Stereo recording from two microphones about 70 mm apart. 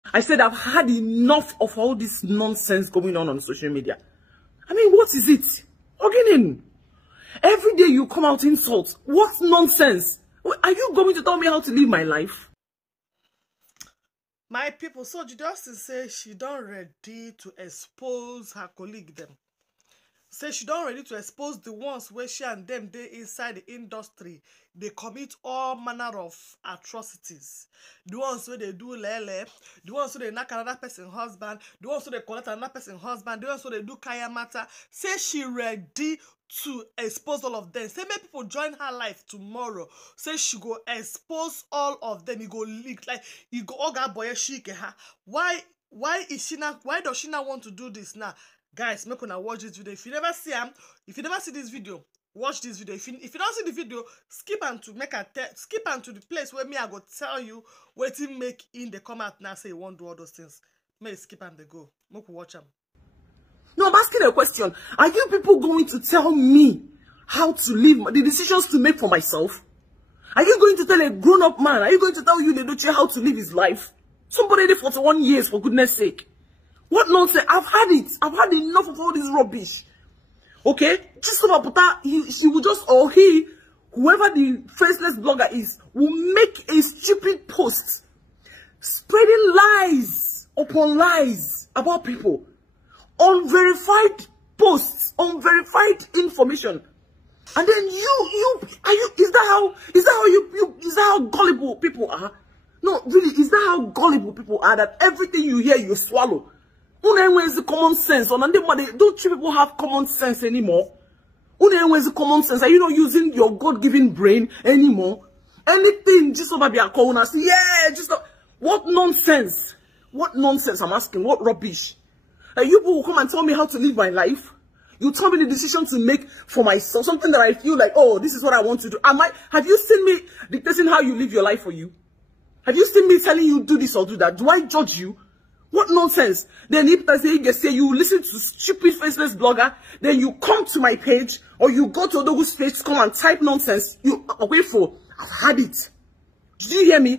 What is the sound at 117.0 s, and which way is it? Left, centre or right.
Speech, right.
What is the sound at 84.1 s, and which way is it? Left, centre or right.
A man's voice, right.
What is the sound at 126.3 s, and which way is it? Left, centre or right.
Speech, right.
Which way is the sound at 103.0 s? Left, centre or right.
Right.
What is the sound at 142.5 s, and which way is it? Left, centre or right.
Speech, right.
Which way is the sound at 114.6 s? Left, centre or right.
Right.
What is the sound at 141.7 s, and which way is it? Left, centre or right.
Speech, right.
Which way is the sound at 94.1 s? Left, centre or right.
Right.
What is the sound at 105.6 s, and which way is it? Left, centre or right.
A man's voice, right.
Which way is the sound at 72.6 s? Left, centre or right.
Right.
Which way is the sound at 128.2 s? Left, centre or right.
Right.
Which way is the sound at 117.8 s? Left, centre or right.
Right.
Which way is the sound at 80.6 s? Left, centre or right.
Right.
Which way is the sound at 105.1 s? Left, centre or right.
Right.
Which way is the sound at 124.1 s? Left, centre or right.
Right.